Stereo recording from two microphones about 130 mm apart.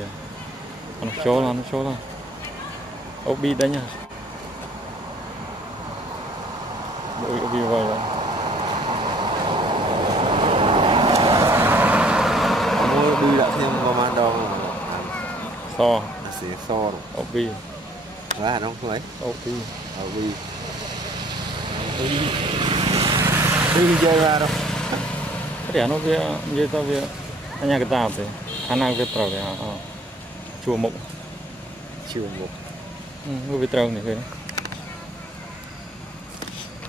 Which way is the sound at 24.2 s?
35° right (ahead or behind).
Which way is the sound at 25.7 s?
Centre (ahead or behind).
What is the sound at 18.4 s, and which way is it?
Speech, 35° right (ahead or behind).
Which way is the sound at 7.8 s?
40° right (ahead or behind).